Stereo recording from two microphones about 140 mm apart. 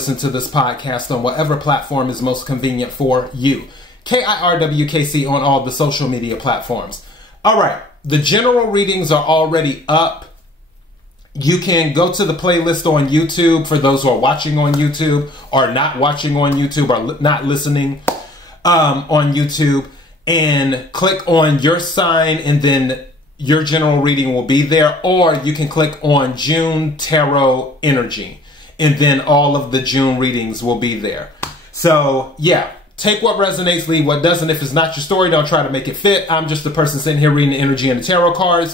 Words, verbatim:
Listen to this podcast on whatever platform is most convenient for you. K I R W K C on all the social media platforms. All right, the general readings are already up. You can go to the playlist on YouTube for those who are watching on YouTube or not watching on YouTube or li not listening um, on YouTube, and click on your sign, and then your general reading will be there. Or you can click on June Tarot Energy, and then all of the June readings will be there. So yeah, take what resonates, leave what doesn't. If it's not your story, don't try to make it fit. I'm just the person sitting here reading the energy and the tarot cards.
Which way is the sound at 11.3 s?
30° left (ahead or behind).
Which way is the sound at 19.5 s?
30° left (ahead or behind).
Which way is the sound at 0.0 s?
35° left (ahead or behind).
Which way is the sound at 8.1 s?
35° left (ahead or behind).